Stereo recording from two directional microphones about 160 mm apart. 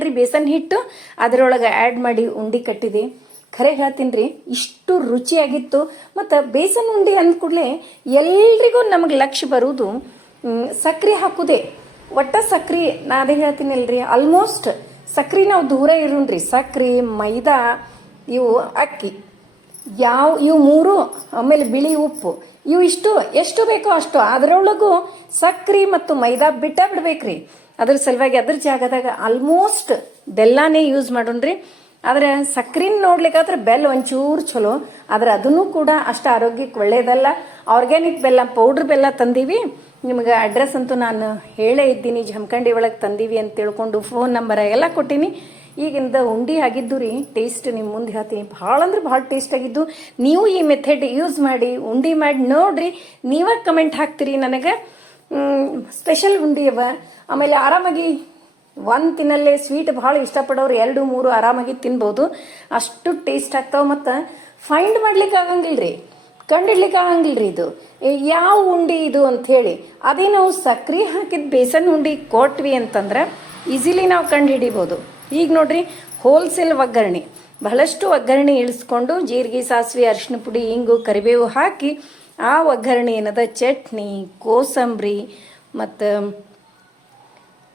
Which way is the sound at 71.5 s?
Centre (ahead or behind).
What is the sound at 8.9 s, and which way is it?
A woman's voice, centre (ahead or behind).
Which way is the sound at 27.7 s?
5° right (ahead or behind).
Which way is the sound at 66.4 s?
25° right (ahead or behind).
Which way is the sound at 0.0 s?
5° right (ahead or behind).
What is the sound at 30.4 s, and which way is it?
A woman's voice, centre (ahead or behind).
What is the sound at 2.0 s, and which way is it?
A woman's voice, 10° right (ahead or behind).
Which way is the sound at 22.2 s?
25° right (ahead or behind).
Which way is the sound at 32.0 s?
10° right (ahead or behind).